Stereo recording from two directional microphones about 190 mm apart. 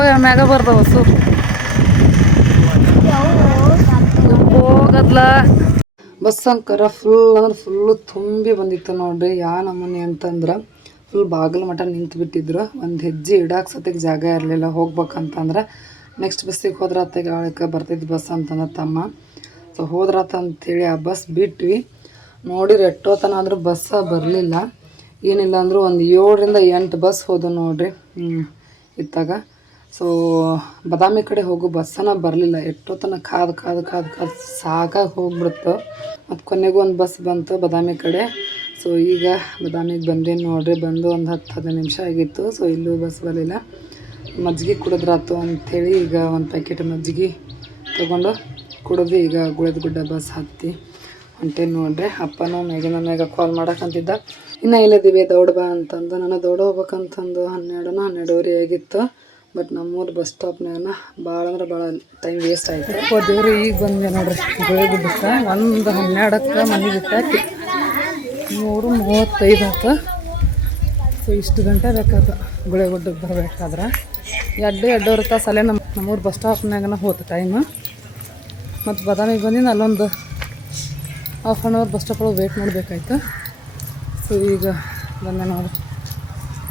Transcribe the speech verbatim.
ಮ್ಯಾಗ ಬರ್ತಾವ ಹಸು ಹೋಗದ್ಲ. ಬಸ್ ಅಂಕರ ಫುಲ್ ಅಂದ್ರೆ ಫುಲ್ಲು ತುಂಬಿ ಬಂದಿತ್ತು ನೋಡ್ರಿ. ಯಾ ನಮೂನಿ ಅಂತಂದ್ರೆ ಫುಲ್ ಬಾಗಿಲು ಮಟ ನಿಂತು ಬಿಟ್ಟಿದ್ರು. ಒಂದು ಹೆಜ್ಜೆ ಇಡಾಕ್ ಸತಿಗೆ ಜಾಗ ಇರಲಿಲ್ಲ. ಹೋಗ್ಬೇಕಂತಂದ್ರೆ ನೆಕ್ಸ್ಟ್ ಬಸ್ಸಿಗೆ ಹೋದ್ರ ಅತ್ತೆಗೆ ಆಳಕ್ಕೆ ಬರ್ತಿದ್ದು ಬಸ್ ಅಂತಂದ್ರೆ ತಮ್ಮ. ಸೊ ಹೋದ್ರತ್ತ ಅಂತೇಳಿ ಆ ಬಸ್ ಬಿಟ್ವಿ. ನೋಡಿರಿ ಎಷ್ಟೋತನ ಆದರೂ ಬಸ್ಸ ಬರಲಿಲ್ಲ. ಏನಿಲ್ಲ ಅಂದರೂ ಒಂದು ಏಳರಿಂದ ಎಂಟು ಬಸ್ ಹೋದವು ನೋಡ್ರಿ ಹ್ಞೂ ಇತ್ತಾಗ. ಸೊ ಬಾದಾಮಿ ಕಡೆ ಹೋಗೋ ಬಸ್ಸನ ಬರಲಿಲ್ಲ. ಎಷ್ಟೋತನ ಕಾದು ಕಾದು ಕಾದು ಕಾದು ಸಾಕಾಗಿ ಹೋಗ್ಬಿಡ್ತು. ಮತ್ತು ಕೊನೆಗೂ ಒಂದು ಬಸ್ ಬಂತು ಬಾದಾಮಿ ಕಡೆ. ಸೊ ಈಗ ಬಾದಾಮಿಗೆ ಬಂದೇನು ನೋಡ್ರಿ. ಬಂದು ಒಂದು ಹತ್ತು ಹದಿನೈದು ನಿಮಿಷ ಆಗಿತ್ತು. ಸೊ ಇಲ್ಲೂ ಬಸ್ ಬರಲಿಲ್ಲ. ಮಜ್ಜಿಗೆ ಕುಡಿದ್ರಾತು ಅಂಥೇಳಿ ಈಗ ಒಂದು ಪ್ಯಾಕೆಟ್ ಮಜ್ಜಿಗೆ ತೊಗೊಂಡು ಕುಡಿದು ಈಗ ಗುಳದ ಗುಡ್ಡ ಬಸ್ ಹತ್ತಿ ಹೊಂಟೇನು ನೋಡ್ರಿ. ಅಪ್ಪನೂ ಮೇಗಿನ ಮ್ಯಾಗ ಕಾಲ್ ಮಾಡಕ್ಕಂತಿದ್ದ. ಇನ್ನೂ ಇಲ್ಲದಿವೆ ದೌಡ್ ಬಾ ಅಂತಂದು. ನಾನು ದೌಡ್ ಹೋಗ್ಬೇಕಂತಂದು ಹನ್ನೆರಡನ ಹನ್ನೆರಡುವರೆ ಆಗಿತ್ತು. ಬಟ್ ನಮ್ಮೂರು ಬಸ್ ಸ್ಟಾಪ್ನಾಗ ಭಾಳ ಅಂದ್ರೆ ಭಾಳ ಟೈಮ್ ವೇಸ್ಟ್ ಆಯಿತು. ದೇವ್ರು ಈಗ ಬಂದೆ ನೋಡ್ರಿ ಗುಳೆ ಗುಡ್ಡಕ್ಕೆ. ಒಂದು ಹನ್ನೆರಡಕ್ಕೆ ಮನೆ ಬಿಟ್ಟಾಕಿ ಮೂರು ಮೂವತ್ತೈದು ಆಯ್ತು. ಸೊ ಇಷ್ಟು ಗಂಟೆ ಬೇಕಾಯ್ತು ಗುಳೆ ಗುಡ್ಡಕ್ಕೆ ಬರಬೇಕಾದ್ರೆ. ಎರಡು ಎರಡೂವರೆ ತಾಸು ಅಲ್ಲೇ ನಮ್ಮ ನಮ್ಮೂರು ಬಸ್ ಸ್ಟಾಪ್ನಾಗನ ಹೋಯ್ತು ಟೈಮು. ಮತ್ತು ಬಾದಾಮಿಗೆ ಬಂದಿನ ಅಲ್ಲೊಂದು half an hour bus stop ಒಳಗೆ ವೇಟ್ ಮಾಡಬೇಕಾಯ್ತು. ಸೊ ಈಗ ಬಂದೆ ನೋಡಿ.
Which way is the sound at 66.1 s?
10° left (ahead or behind).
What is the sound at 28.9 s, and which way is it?
Speech, 15° right (ahead or behind).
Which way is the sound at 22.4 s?
10° right (ahead or behind).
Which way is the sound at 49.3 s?
15° right (ahead or behind).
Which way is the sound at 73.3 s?
10° left (ahead or behind).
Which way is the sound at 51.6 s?
10° right (ahead or behind).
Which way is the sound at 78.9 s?
15° left (ahead or behind).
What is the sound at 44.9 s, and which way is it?
Speech, 10° right (ahead or behind).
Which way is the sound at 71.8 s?
10° left (ahead or behind).